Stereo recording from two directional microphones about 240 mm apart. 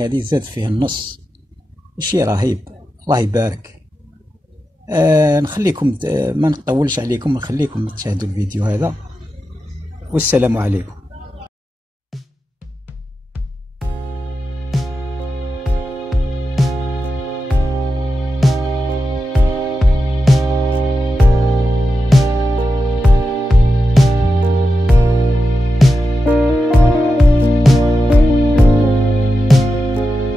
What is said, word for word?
هذه زاد فيه النص، شي رهيب. الله يبارك. آه نخليكم ما نطولش عليكم، نخليكم تشاهدوا الفيديو هذا، والسلام عليكم.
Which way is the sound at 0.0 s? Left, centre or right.
Centre.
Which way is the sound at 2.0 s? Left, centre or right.
Centre.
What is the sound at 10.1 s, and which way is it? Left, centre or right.
Speech, centre.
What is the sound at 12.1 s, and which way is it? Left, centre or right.
Music, centre.